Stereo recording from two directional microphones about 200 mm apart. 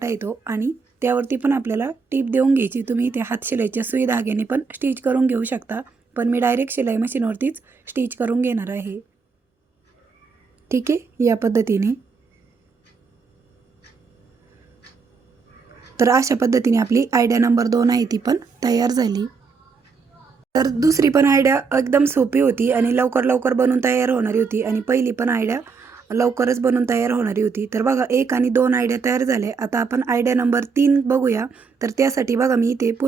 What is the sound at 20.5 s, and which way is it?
Speech, 20° right (ahead or behind).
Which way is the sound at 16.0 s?
15° right (ahead or behind).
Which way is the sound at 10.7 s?
15° right (ahead or behind).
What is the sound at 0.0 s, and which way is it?
Speech, 15° right (ahead or behind).